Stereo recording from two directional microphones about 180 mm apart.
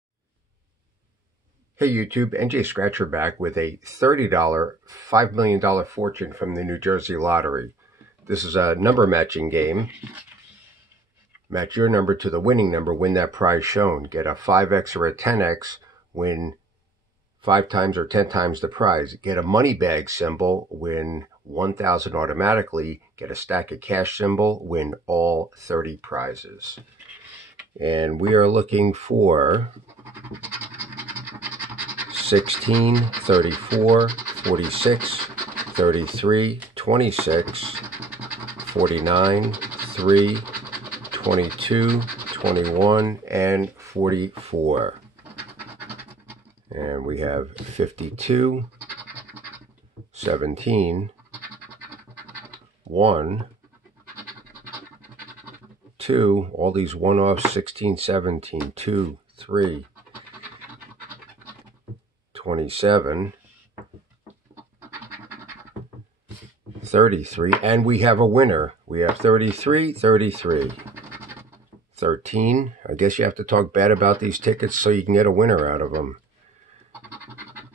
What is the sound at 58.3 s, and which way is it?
Speech, 35° right (ahead or behind).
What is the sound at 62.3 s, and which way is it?
Speech, 30° right (ahead or behind).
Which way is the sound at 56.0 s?
35° right (ahead or behind).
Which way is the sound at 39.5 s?
10° right (ahead or behind).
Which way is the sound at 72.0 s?
40° right (ahead or behind).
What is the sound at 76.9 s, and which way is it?
Scratch, 10° right (ahead or behind).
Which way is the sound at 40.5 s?
10° right (ahead or behind).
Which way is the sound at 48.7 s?
10° right (ahead or behind).